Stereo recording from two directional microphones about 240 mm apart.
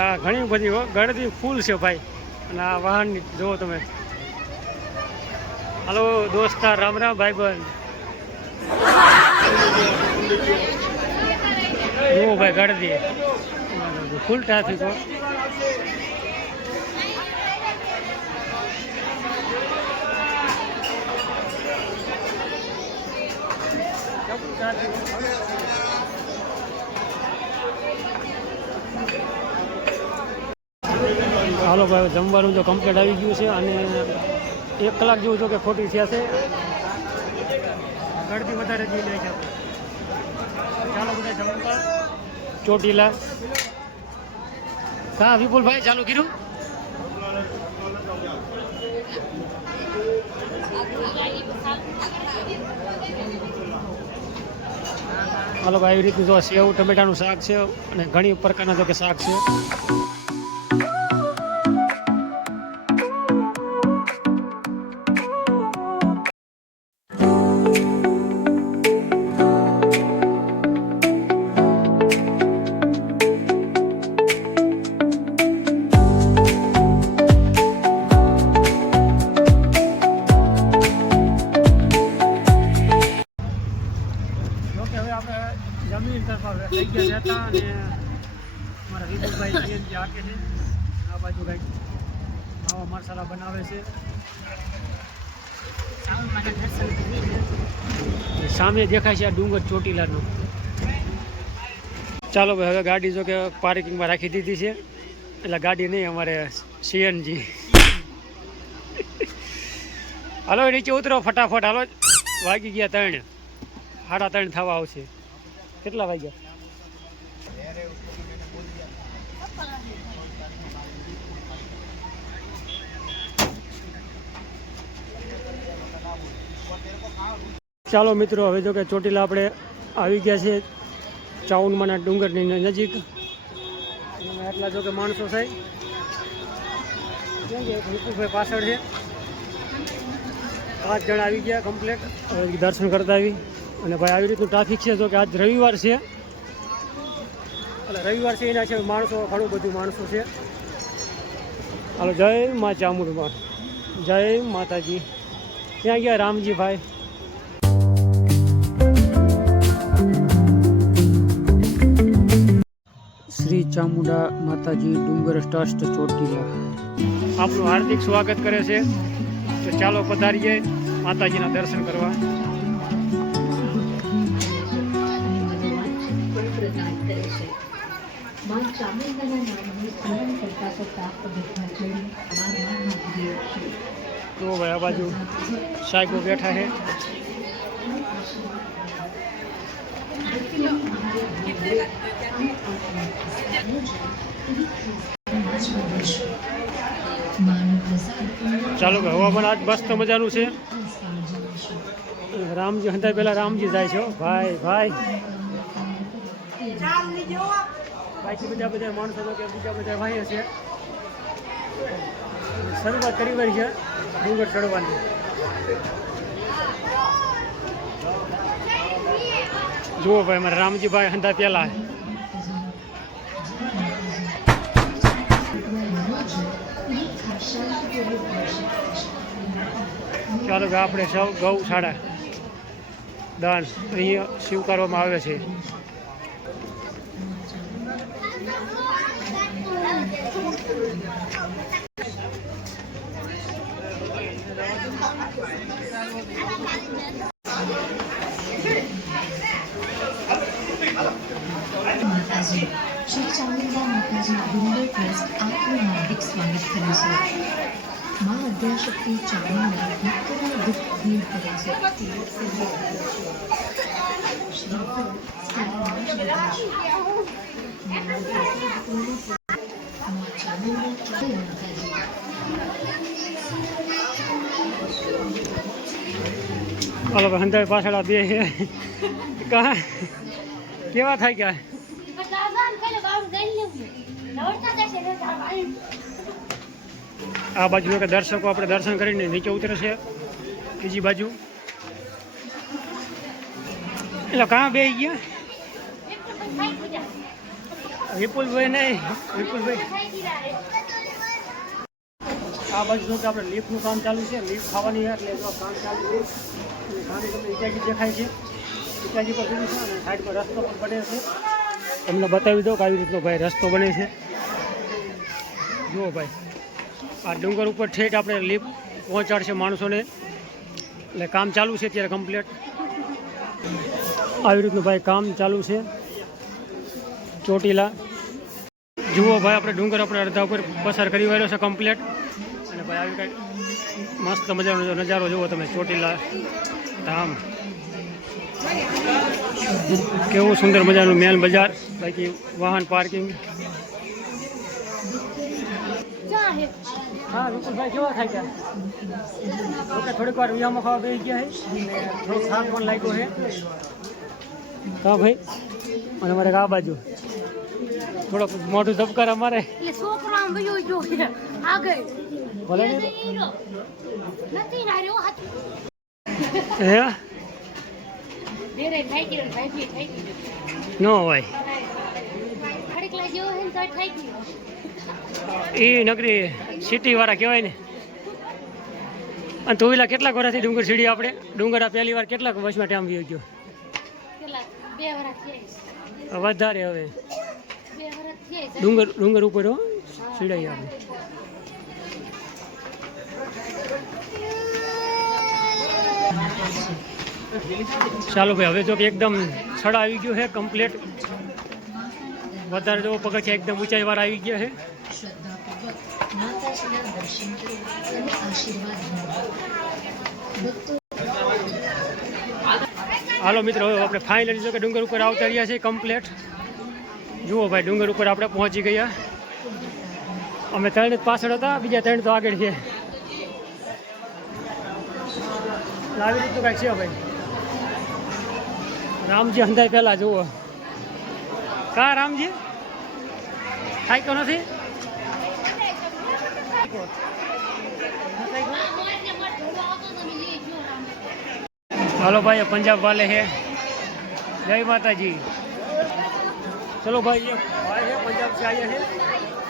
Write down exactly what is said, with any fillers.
આ ઘણી બધી ગળતી ફૂલ છે ભાઈ. અને આ વાહનની જુઓ તમે. હાલો દોસ્તાર, રામ રામ ભાઈ બંધ. જુઓ ભાઈ ગળતી ફૂલ ટ્રાફિક. હાલો ભાઈ જમવાનું તો કમ્પ્લીટ આવી ગયું છે અને એક કલાક જેવું જો કે ખોટી થયા છે. ગળતી વધારે જઈ લે છે. ચાલો બધા જમવા ચોટીલા. હા વિપુલભાઈ ચાલુ કર્યું. હાલો ભાઈ આવી રીતનું જો સેવ ટમેટાનું શાક છે અને ઘણી પ્રકારના જો કે શાક છે. જમીન તરફ થઈ ગયા હતા અને મારા વિપુલભાઈ સીએનજી હાકે છે. આ બાજુ કંઈક માવા મસાલા બનાવે છે. સામે દેખાય છે આ ડુંગર ચોટીલાનો. ચાલો ભાઈ હવે ગાડી જો કે પાર્કિંગમાં રાખી દીધી છે. એટલે ગાડી નહીં અમારે સીએનજી. હાલો નીચે ઉતરો ફટાફટ. હાલો વાગી ગયા ત્રણ સાડા ત્રણ થવા આવશે. કેટલા વાગ્યા? ચાલો મિત્રો હવે જો કે ચોટીલા આપણે આવી ગયા છે ચાઉનમાના ડુંગરની નજીક. આટલા જો કે માણસો થાય કેમ કે વિપુલભાઈ પાછળ છે. પાંચ જણા આવી ગયા કમ્પ્લેટ દર્શન કરતા આવી. અને ભાઈ આવી રીતનું ટ્રાફિક છે. જો કે આજ રવિવાર છે એટલે રવિવાર છે એના છે માણસો ઘણું બધું માણસો છે. હાલો જય મા ચામુંડમાં, જય માતાજી. ત્યાં ગયા રામજીભાઈ. શ્રી ચામુંડા માતાજી ડુંગર ટ્રસ્ટ ચોટીલા આપણું હાર્દિક સ્વાગત કરે છે. તો ચાલો પધારીએ માતાજીના દર્શન કરવા. માં ચામુંડાના નામની સ્મરણ કરતા કરતા પગથિયાં ચડી મારા મહાદેવ છે. તો ભાઈ આ બાજુ સાહેબો બેઠા છે. ચાલો ભાઈ હવામાન આજ મસ્ત મજાનું છે. રામજી હંતા પેલા રામજી જાય છે ભાઈ ભાઈ. બાકી બધા બધા માણસો કે બીજા બધા ભાઈઓ છે. શરૂઆત કરી હોય છે ડુંગર ચડવાની. જુઓ ભાઈ મારા રામજીભાઈ હંધા પેલા. ચાલો આપણે સૌ ગૌશાળા દાન અહીં સ્વીકારવામાં આવે છે. માતાજી શ્રી ચામુંડા માતાજી ગુરુકુળ ટ્રસ્ટ આપનું હાર્દિક સ્વાગત કરે છે. મા આદ્યશક્તિ ચામુંડા ભક્તોના દુઃખ દૂર કરે છે. હાલો અંદર પાછળ બે કા કેવા થાય ગયા આ બાજુ કે દર્શકો આપણે દર્શન કરીને નીચે ઉતરે છે. બીજી બાજુ એટલે કાં બે ગયા વિપુલભાઈ નહીં વિપુલભાઈ આ બાજુ જો કે આપણે લીફ્ટનું કામ ચાલુ છે. લીફ્ટ ખાવાની એટલે કામ ચાલુ છે. સામે તમને ઇટાજી દેખાય છે. ઇટાજી પર જુદું છે અને સાઈડ પર રસ્તો પણ બને છે. તમને બતાવી દો કે આવી રીતનો ભાઈ રસ્તો બને છે. જુઓ ભાઈ આ ડુંગર ઉપર ઠેઠ આપણે લીફ્ટ પહોંચાડશે માણસોને. એટલે કામ ચાલુ છે અત્યારે કમ્પ્લીટ. આવી રીતનું ભાઈ કામ ચાલુ છે. ચોટીલા જુઓ ભાઈ આપણે ડુંગર આપણે અડધા ઉપર પસાર કરી વાળ્યો છે કમ્પ્લીટ. અને ભાઈ આવી કંઈક મસ્ત મજાનો નજારો જુઓ તમે. ચોટીલા ધામ કેવું સુંદર મજાનું મેન બજાર. બાકી વાહન પાર્કિંગ. હા વિપુલભાઈ કેવા થાય ગયા ઓકે થોડીક વાર વિયામાં ખાવા બેસી ગયા છે. થોડોક થાક પણ લાગ્યો છે. હા ભાઈ અને મારે આ બાજુ થોડોક મોઢું ધબકારા મારે ભલે ન હોય એ નગરી સિટી વાળા કહેવાય ને. અને તું પેલા કેટલાક વર્ષથી ડુંગર સીડી આપણે ડુંગર આ પહેલી વાર કેટલાક વર્ષમાં ટાઈમ વી ગયો વધારે હવે ડુંગર ડુંગર ઉપર હો સીડાઈ આપણે. ચાલો ભાઈ હવે જો કે એકદમ સડા આવી ગયો છે કમ્પ્લીટ. વધારે જો પગથિયા એકદમ ઊંચાઈ વાળા આવી ગયા છે. હાલો મિત્રો હવે આપણે ફાઇનલી જો કે ડુંગર ઉપર આવતા રહ્યા છીએ કમ્પ્લીટ. જુઓ ભાઈ ડુંગર ઉપર આપણે પહોંચી ગયા. અમે ત્રણ જ પાછળ હતા, બીજા ત્રણ તો આગળ છે. આવી રીતનું કાંઈક છે ભાઈ. રામજી અંધાય પહેલા જુઓ કા રામજી થાય તો નથી. હાલો ભાઈ પંજાબ વાલે છે. જય માતાજી. ચલો ભાઈ ये भाई है पंजाब से आए हैं.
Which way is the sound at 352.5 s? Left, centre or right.
Centre.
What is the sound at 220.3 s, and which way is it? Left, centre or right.
Speech, centre.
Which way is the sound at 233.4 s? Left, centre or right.
Centre.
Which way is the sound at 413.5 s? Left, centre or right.
Centre.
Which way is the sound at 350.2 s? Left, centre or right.
Centre.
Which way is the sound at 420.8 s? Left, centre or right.
Centre.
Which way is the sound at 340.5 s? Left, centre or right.
Centre.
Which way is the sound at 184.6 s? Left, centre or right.
Centre.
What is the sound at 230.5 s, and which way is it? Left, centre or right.
Speech, centre.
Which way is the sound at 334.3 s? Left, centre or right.
Centre.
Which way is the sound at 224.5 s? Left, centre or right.
Centre.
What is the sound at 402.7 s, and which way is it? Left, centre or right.
Speech, centre.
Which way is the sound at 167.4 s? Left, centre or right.
Centre.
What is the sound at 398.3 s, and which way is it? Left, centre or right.
A man's voice, centre.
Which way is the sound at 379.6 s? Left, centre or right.
Centre.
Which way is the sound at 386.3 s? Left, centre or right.
Centre.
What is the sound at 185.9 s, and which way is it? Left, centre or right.
Speech, centre.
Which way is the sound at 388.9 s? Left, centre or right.
Centre.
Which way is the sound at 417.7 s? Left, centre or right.
Centre.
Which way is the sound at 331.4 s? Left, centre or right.
Centre.